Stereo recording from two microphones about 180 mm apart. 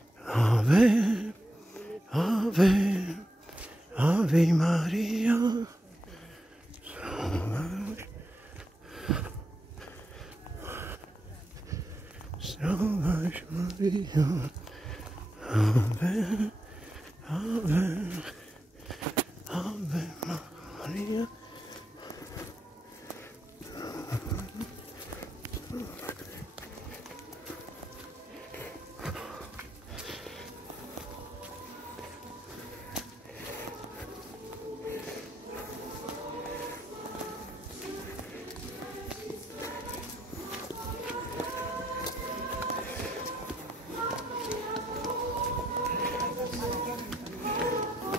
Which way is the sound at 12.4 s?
5° right (ahead or behind).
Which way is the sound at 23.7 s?
20° left (ahead or behind).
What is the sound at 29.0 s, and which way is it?
Wheeze, 5° right (ahead or behind).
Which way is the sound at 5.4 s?
25° right (ahead or behind).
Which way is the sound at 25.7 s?
15° left (ahead or behind).